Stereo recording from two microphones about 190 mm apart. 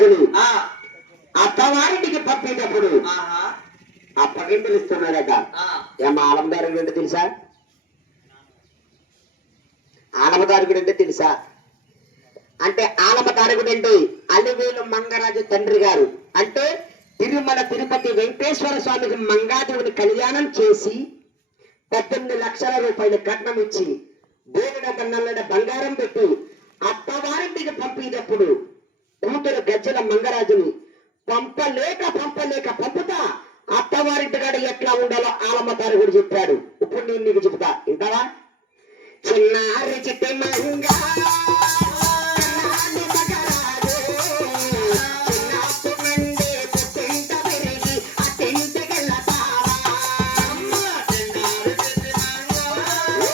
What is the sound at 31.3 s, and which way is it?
Speech, 65° left (ahead or behind).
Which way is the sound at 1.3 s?
75° left (ahead or behind).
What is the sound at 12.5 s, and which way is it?
A man's voice, 60° left (ahead or behind).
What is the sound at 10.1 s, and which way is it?
A man's voice, 60° left (ahead or behind).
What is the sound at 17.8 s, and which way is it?
Speech, 60° left (ahead or behind).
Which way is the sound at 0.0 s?
75° left (ahead or behind).